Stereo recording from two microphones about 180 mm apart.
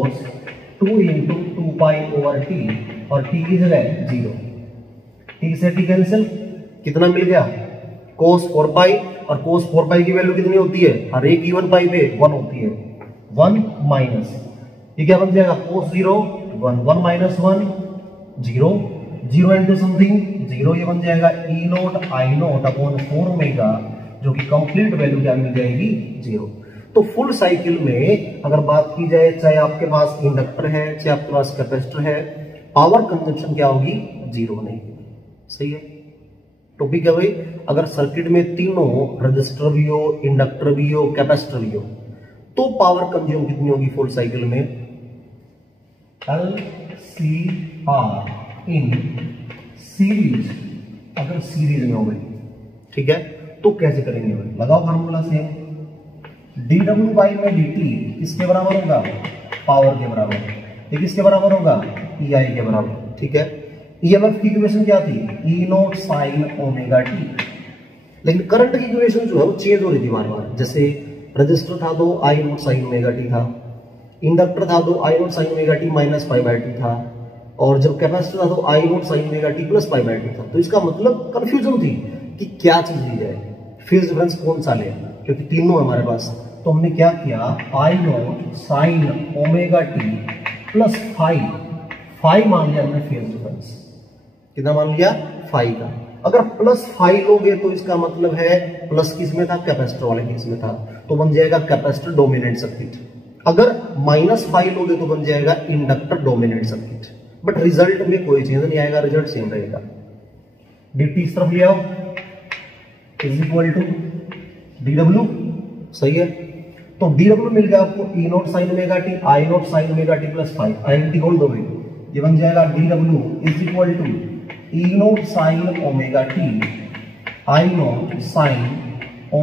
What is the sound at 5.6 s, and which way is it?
A man's voice, centre (ahead or behind).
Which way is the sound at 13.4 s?
Centre (ahead or behind).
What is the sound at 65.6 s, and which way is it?
A man's voice, 10° left (ahead or behind).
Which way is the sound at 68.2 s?
20° left (ahead or behind).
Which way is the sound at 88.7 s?
10° left (ahead or behind).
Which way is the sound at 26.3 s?
5° left (ahead or behind).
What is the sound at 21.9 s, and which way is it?
A man's voice, centre (ahead or behind).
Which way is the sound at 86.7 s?
10° left (ahead or behind).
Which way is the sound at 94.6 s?
15° left (ahead or behind).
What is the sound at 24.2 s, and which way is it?
A man's voice, centre (ahead or behind).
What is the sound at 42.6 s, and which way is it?
A man's voice, 10° left (ahead or behind).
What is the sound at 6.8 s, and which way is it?
A man's voice, 10° left (ahead or behind).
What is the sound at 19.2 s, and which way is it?
A man's voice, 10° left (ahead or behind).